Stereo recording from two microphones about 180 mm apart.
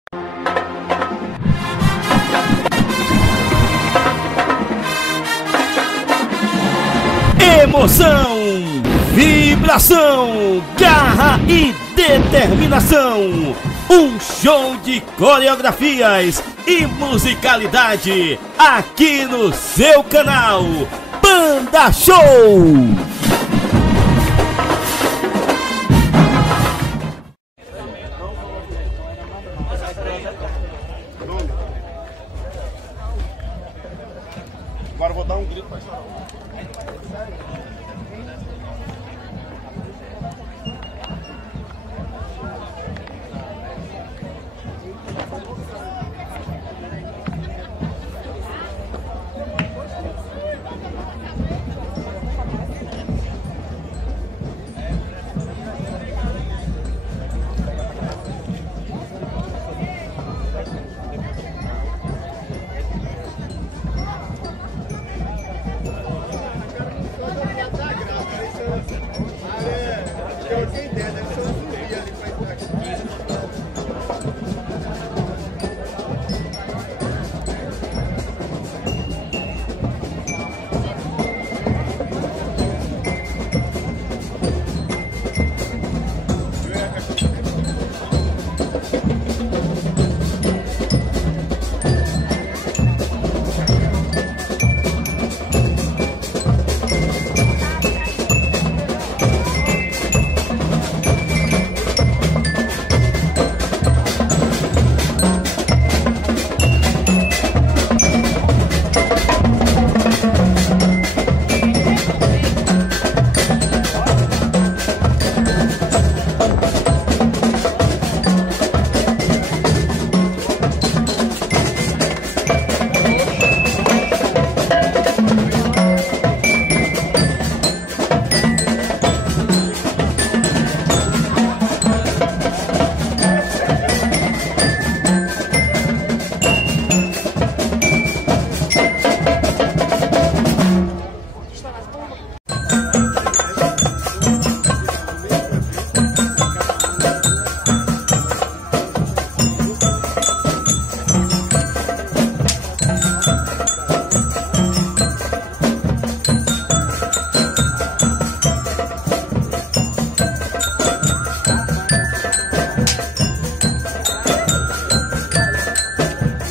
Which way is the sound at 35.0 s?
50° right (ahead or behind).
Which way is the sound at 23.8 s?
Centre (ahead or behind).